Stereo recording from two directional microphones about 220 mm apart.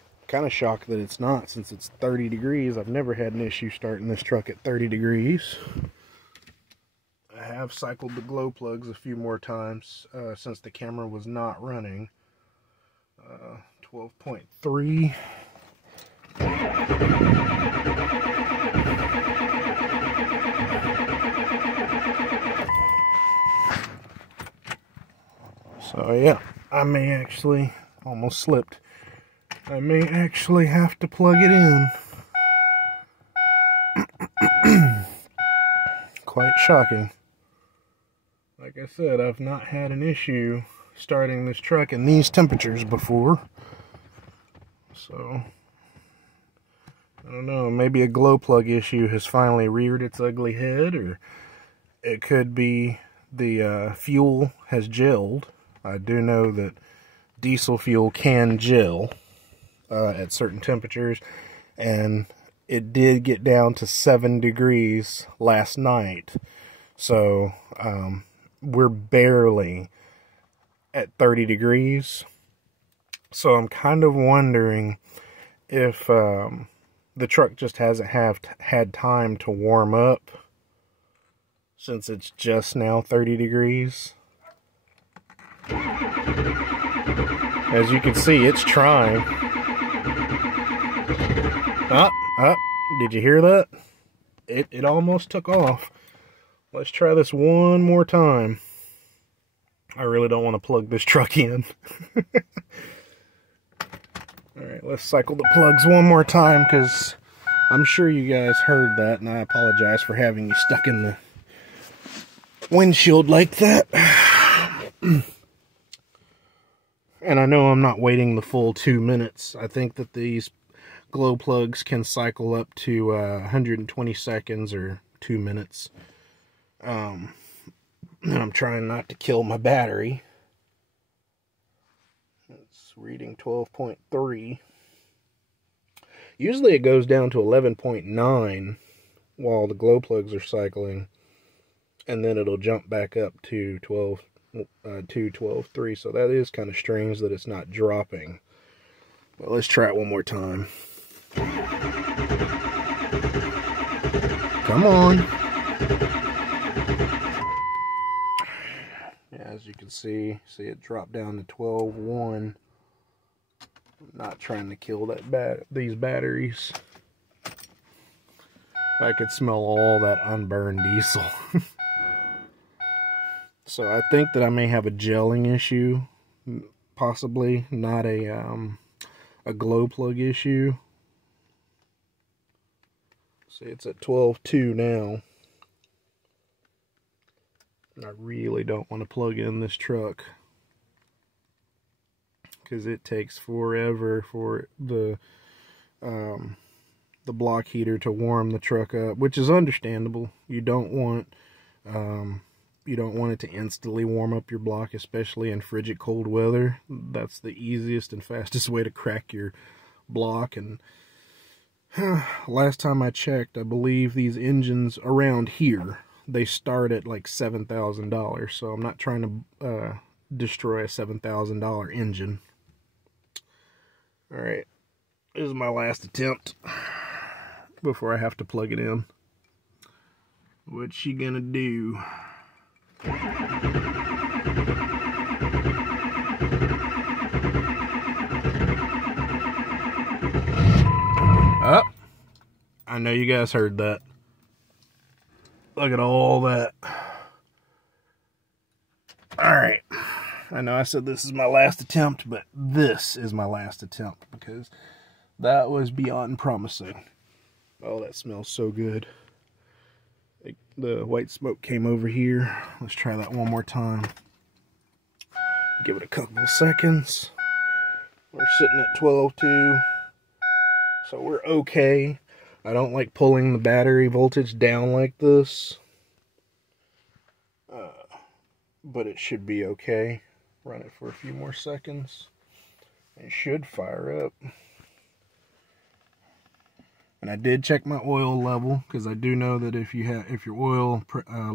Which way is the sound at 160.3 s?
10° right (ahead or behind).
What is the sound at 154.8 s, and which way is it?
Speech, 20° right (ahead or behind).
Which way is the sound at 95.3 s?
35° right (ahead or behind).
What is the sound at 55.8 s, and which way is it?
Speech, 35° right (ahead or behind).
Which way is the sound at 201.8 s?
10° right (ahead or behind).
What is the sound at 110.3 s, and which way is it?
Speech, 15° right (ahead or behind).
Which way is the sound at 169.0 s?
25° right (ahead or behind).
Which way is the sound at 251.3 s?
10° right (ahead or behind).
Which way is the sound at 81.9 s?
35° right (ahead or behind).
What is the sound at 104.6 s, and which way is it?
Speech, 35° right (ahead or behind).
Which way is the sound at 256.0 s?
15° right (ahead or behind).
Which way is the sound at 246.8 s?
15° right (ahead or behind).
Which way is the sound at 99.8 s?
35° right (ahead or behind).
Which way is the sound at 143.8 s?
10° right (ahead or behind).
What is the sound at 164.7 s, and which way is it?
Speech, 5° right (ahead or behind).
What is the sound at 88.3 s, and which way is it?
Speech, 35° right (ahead or behind).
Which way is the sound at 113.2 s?
35° right (ahead or behind).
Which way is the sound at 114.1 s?
20° right (ahead or behind).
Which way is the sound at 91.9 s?
35° right (ahead or behind).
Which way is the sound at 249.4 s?
15° right (ahead or behind).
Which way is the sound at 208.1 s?
10° right (ahead or behind).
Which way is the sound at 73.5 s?
35° right (ahead or behind).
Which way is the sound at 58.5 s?
30° right (ahead or behind).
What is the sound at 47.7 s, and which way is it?
Speech, 35° right (ahead or behind).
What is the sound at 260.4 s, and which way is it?
Speech, centre (ahead or behind).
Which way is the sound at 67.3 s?
35° right (ahead or behind).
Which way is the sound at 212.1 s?
15° right (ahead or behind).